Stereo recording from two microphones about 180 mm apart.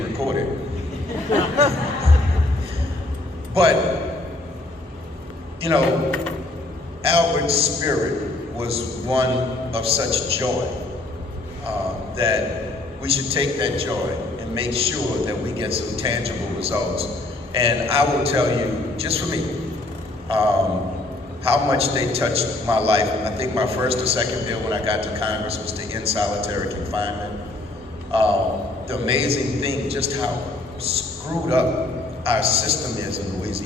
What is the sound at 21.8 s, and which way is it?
A man's voice, 30° right (ahead or behind).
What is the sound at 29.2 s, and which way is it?
A man's voice, 30° right (ahead or behind).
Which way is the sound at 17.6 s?
30° right (ahead or behind).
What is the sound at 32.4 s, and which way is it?
A man's voice, 30° right (ahead or behind).